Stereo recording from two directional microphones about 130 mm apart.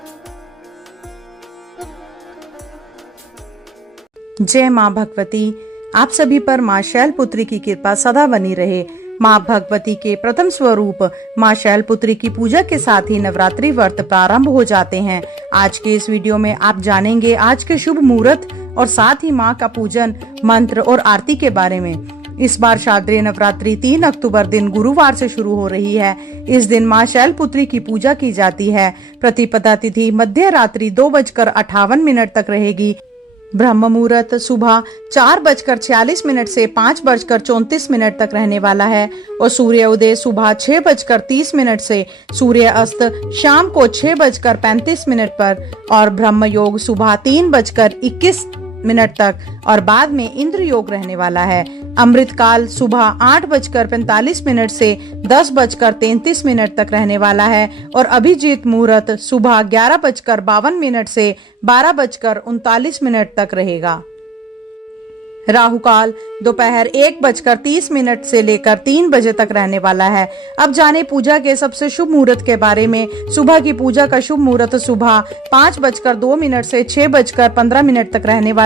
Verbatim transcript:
जय माँ भगवती। आप सभी पर माँ शैलपुत्री की कृपा सदा बनी रहे। माँ भगवती के प्रथम स्वरूप माँ शैलपुत्री की पूजा के साथ ही नवरात्रि व्रत प्रारंभ हो जाते हैं। आज के इस वीडियो में आप जानेंगे आज के शुभ मुहूर्त और साथ ही माँ का पूजन, मंत्र और आरती के बारे में। इस बार शारदीय नवरात्रि तीन अक्टूबर दिन गुरुवार से शुरू हो रही है। इस दिन माँ शैलपुत्री की पूजा की जाती है। प्रतिपदा तिथि मध्य रात्रि दो बजकर अठावन मिनट तक रहेगी। ब्रह्म मुहूर्त सुबह चार बजकर छियालीस मिनट से पाँच बजकर चौंतीस मिनट तक रहने वाला है और सूर्य उदय सुबह छह बजकर तीस मिनट से सूर्य अस्त शाम को छह बजकर पैंतीस मिनट पर और ब्रह्म योग सुबह तीन बजकर इक्कीस मिनट तक और बाद में इंद्र योग रहने वाला है। अमृत काल सुबह आठ बजकर पैंतालीस मिनट से दस बजकर तैंतीस मिनट तक रहने वाला है और अभिजीत मुहूर्त सुबह ग्यारह बजकर बावन मिनट से बारह बजकर उनतालीस मिनट तक रहेगा। राहु काल दोपहर एक बजकर तीस मिनट से लेकर तीन बजे तक रहने वाला है। अब जाने पूजा के सबसे शुभ मुहूर्त के बारे में। सुबह की पूजा का शुभ मुहूर्त सुबह पाँच बजकर दो मिनट से छह बजकर पंद्रह मिनट तक रहने वाला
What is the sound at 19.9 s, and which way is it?
A woman's voice, 30° right (ahead or behind).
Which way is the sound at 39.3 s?
30° right (ahead or behind).